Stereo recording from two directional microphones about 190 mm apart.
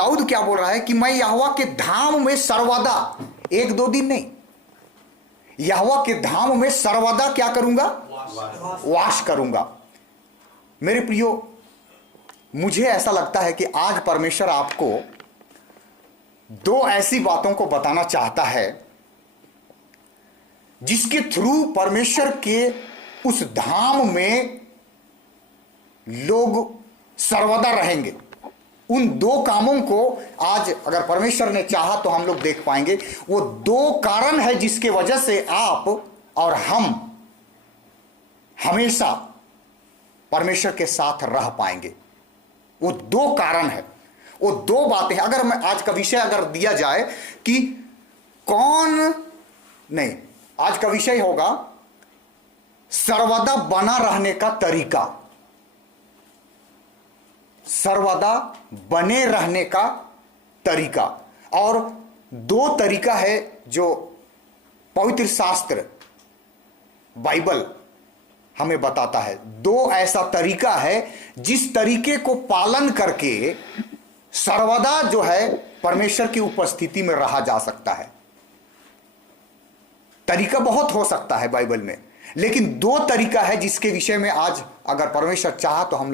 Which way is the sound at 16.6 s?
50° left (ahead or behind).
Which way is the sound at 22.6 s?
25° left (ahead or behind).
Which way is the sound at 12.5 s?
50° left (ahead or behind).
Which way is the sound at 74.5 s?
65° left (ahead or behind).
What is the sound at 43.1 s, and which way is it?
A man's voice, 60° left (ahead or behind).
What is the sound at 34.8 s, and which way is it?
A man's voice, 60° left (ahead or behind).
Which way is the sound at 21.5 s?
60° left (ahead or behind).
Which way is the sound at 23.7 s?
55° left (ahead or behind).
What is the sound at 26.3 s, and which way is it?
A man's voice, 35° left (ahead or behind).